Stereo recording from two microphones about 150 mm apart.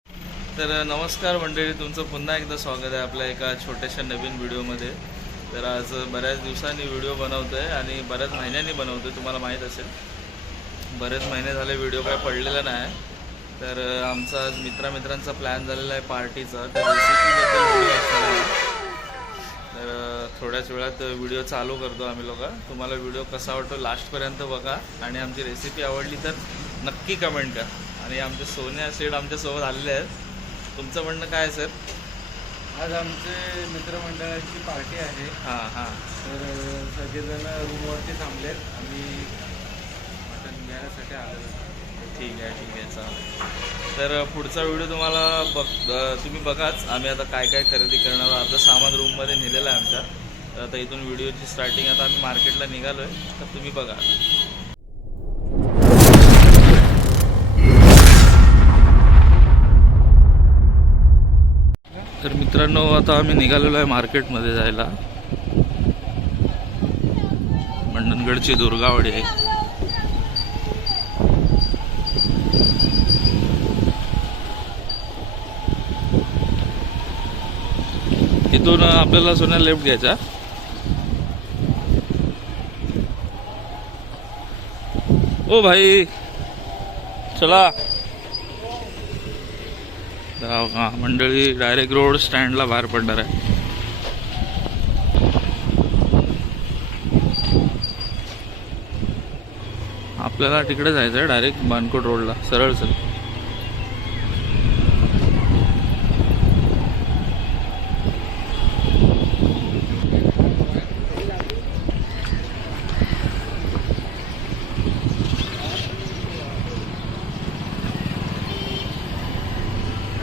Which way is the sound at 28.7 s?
5° left (ahead or behind).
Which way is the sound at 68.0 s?
10° right (ahead or behind).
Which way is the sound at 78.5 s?
25° right (ahead or behind).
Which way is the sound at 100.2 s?
25° right (ahead or behind).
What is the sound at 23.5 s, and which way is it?
Speech, 5° left (ahead or behind).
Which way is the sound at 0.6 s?
Centre (ahead or behind).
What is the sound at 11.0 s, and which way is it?
Speech, 5° left (ahead or behind).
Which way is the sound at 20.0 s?
Centre (ahead or behind).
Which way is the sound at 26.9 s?
Centre (ahead or behind).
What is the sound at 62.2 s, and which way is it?
Speech, 20° right (ahead or behind).